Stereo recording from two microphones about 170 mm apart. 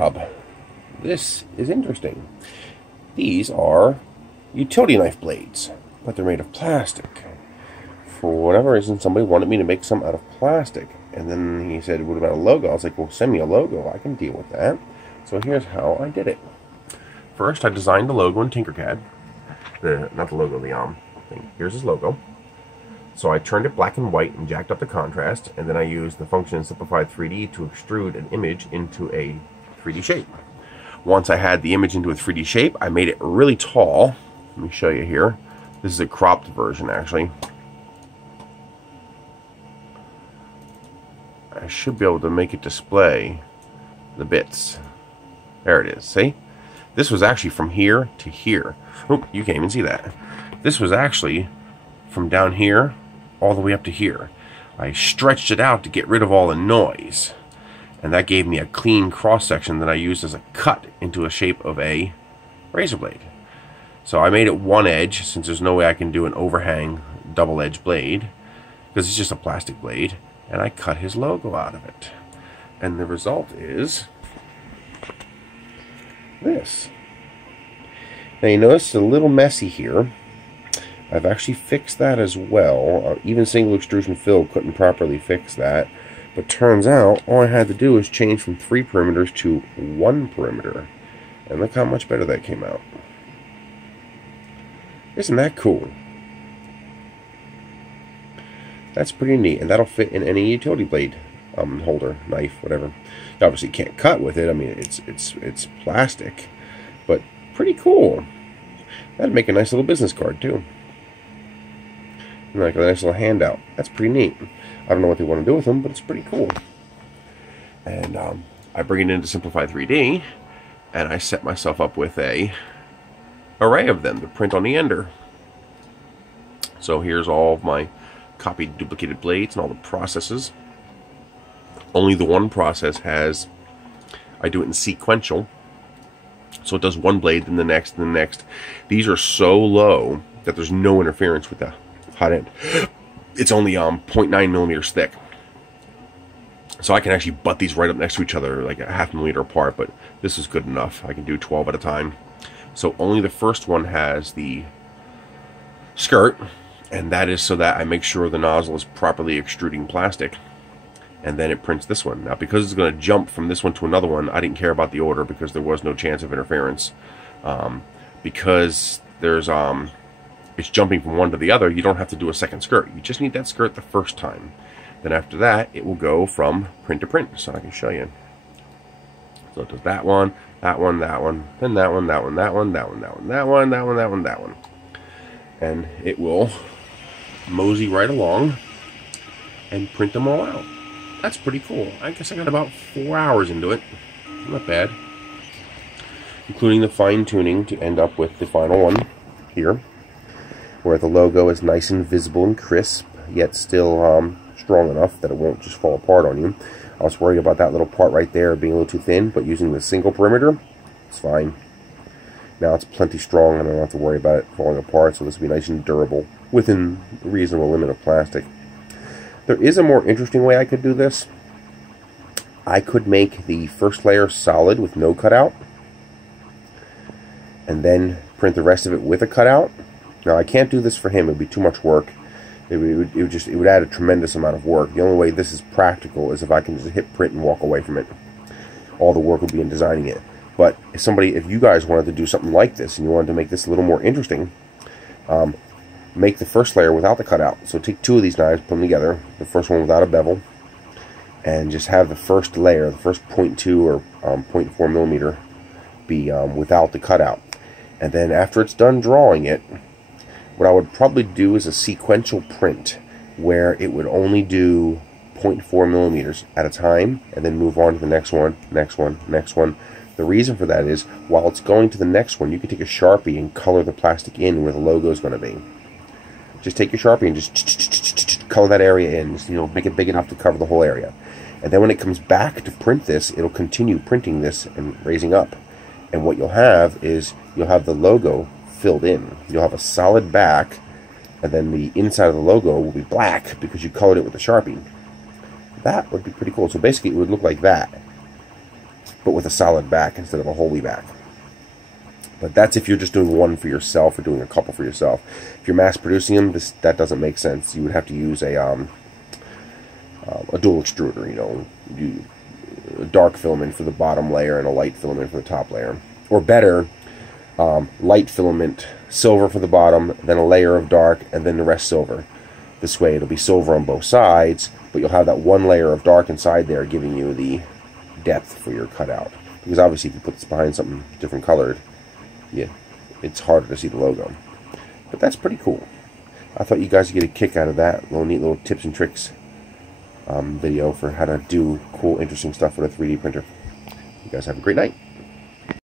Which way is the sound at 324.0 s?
5° left (ahead or behind).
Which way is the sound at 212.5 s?
10° left (ahead or behind).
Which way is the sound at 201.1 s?
15° left (ahead or behind).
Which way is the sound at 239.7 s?
10° left (ahead or behind).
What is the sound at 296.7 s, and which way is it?
Speech, 10° left (ahead or behind).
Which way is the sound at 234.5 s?
5° right (ahead or behind).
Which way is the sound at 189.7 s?
Centre (ahead or behind).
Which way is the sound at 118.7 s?
10° right (ahead or behind).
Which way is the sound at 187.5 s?
Centre (ahead or behind).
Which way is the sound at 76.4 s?
10° left (ahead or behind).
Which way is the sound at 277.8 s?
10° left (ahead or behind).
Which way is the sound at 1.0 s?
5° right (ahead or behind).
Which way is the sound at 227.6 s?
10° left (ahead or behind).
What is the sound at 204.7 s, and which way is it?
Speech, centre (ahead or behind).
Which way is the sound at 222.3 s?
10° left (ahead or behind).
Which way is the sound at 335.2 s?
10° left (ahead or behind).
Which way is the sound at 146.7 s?
5° right (ahead or behind).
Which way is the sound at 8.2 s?
Centre (ahead or behind).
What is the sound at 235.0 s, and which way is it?
Speech, 10° left (ahead or behind).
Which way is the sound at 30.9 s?
5° left (ahead or behind).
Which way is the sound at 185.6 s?
5° left (ahead or behind).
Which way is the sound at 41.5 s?
5° right (ahead or behind).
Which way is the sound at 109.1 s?
5° left (ahead or behind).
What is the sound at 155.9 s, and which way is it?
Speech, 5° right (ahead or behind).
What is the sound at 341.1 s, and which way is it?
Speech, 5° left (ahead or behind).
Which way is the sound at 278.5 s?
10° left (ahead or behind).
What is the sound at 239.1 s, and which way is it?
Speech, centre (ahead or behind).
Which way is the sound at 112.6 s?
Centre (ahead or behind).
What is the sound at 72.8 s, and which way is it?
Speech, 5° right (ahead or behind).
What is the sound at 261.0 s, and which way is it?
Speech, 10° left (ahead or behind).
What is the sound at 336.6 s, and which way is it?
Speech, 10° left (ahead or behind).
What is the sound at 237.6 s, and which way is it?
Speech, 10° left (ahead or behind).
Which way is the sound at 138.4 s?
5° right (ahead or behind).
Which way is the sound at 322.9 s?
5° left (ahead or behind).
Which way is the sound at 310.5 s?
5° left (ahead or behind).